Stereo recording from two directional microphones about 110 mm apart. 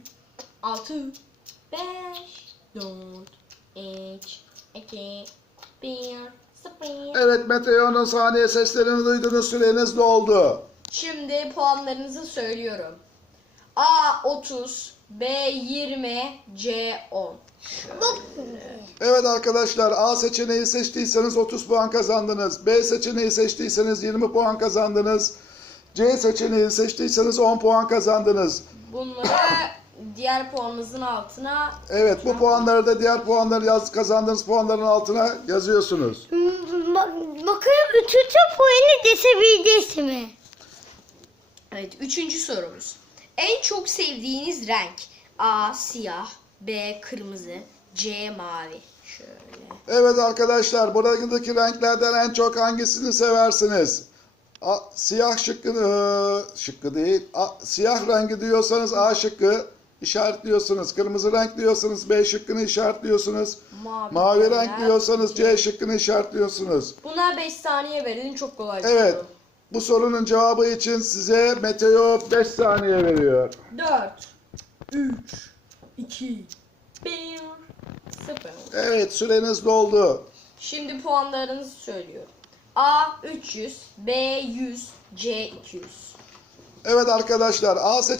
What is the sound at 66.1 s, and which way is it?
Speech, 15° left (ahead or behind).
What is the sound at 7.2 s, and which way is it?
A man's voice, 25° left (ahead or behind).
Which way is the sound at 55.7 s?
15° left (ahead or behind).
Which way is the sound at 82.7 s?
15° right (ahead or behind).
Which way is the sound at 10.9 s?
15° right (ahead or behind).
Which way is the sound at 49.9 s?
15° left (ahead or behind).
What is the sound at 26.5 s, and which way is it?
Music, 30° left (ahead or behind).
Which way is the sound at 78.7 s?
20° left (ahead or behind).